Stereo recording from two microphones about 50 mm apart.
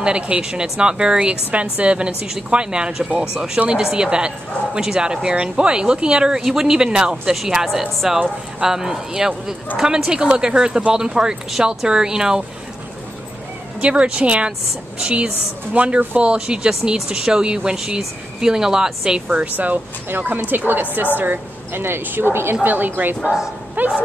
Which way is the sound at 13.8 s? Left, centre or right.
Right.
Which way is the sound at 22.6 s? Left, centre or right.
Right.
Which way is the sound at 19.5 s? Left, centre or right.
Right.